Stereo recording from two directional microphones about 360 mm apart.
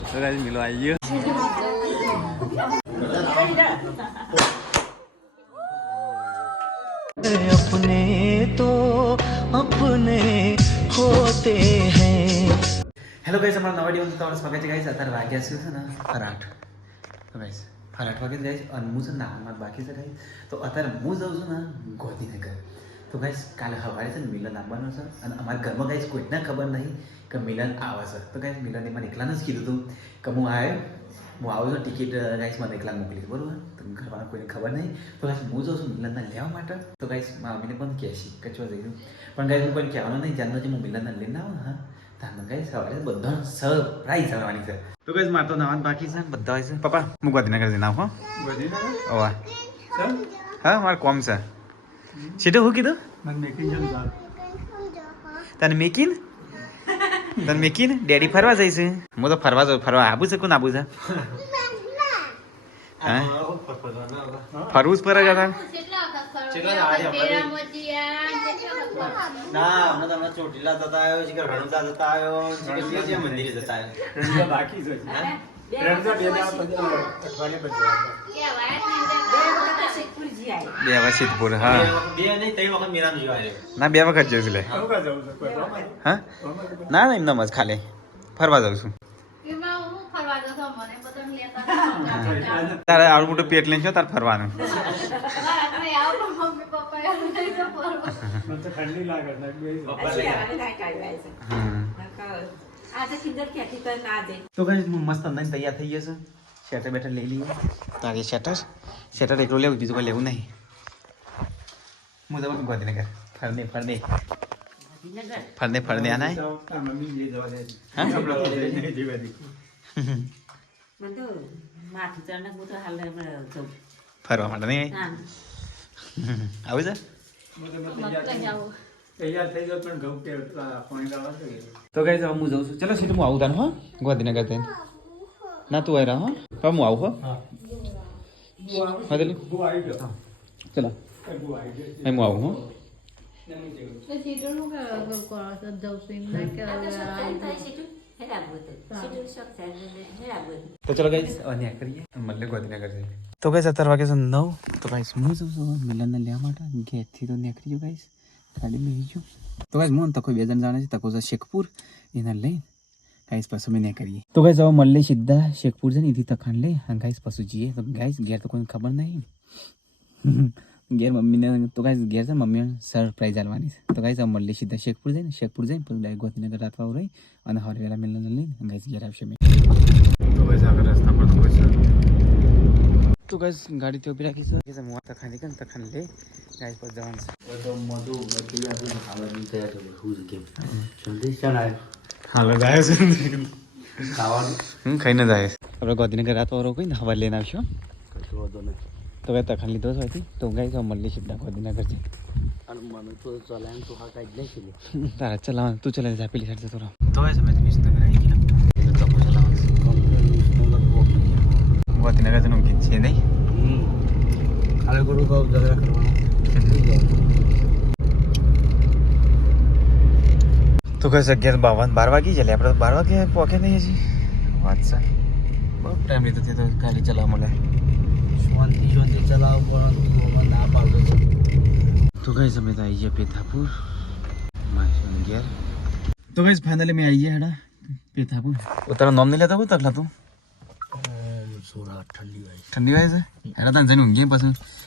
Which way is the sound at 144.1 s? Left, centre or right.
Centre.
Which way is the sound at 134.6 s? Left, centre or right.
Centre.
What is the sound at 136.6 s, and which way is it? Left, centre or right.
Speech, centre.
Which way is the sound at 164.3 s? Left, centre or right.
Centre.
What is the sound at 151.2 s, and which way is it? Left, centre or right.
Speech, centre.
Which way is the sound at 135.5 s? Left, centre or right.
Centre.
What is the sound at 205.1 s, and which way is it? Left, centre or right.
Speech, centre.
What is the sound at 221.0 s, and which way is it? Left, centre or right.
A man's voice, centre.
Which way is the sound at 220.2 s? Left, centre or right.
Centre.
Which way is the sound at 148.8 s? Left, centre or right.
Centre.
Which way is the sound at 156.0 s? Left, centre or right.
Right.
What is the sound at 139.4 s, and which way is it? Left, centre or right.
A man's voice, centre.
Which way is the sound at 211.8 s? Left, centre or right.
Centre.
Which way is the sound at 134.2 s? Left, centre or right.
Centre.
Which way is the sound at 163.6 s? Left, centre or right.
Right.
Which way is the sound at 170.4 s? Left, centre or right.
Left.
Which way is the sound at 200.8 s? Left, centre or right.
Centre.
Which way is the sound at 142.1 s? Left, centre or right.
Centre.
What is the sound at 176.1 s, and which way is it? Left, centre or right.
Speech, left.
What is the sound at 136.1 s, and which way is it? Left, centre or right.
A man's voice, centre.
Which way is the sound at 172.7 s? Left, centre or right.
Centre.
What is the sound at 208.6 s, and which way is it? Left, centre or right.
Vehicle, centre.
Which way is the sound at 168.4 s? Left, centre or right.
Left.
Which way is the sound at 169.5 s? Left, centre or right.
Centre.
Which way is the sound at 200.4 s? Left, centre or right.
Centre.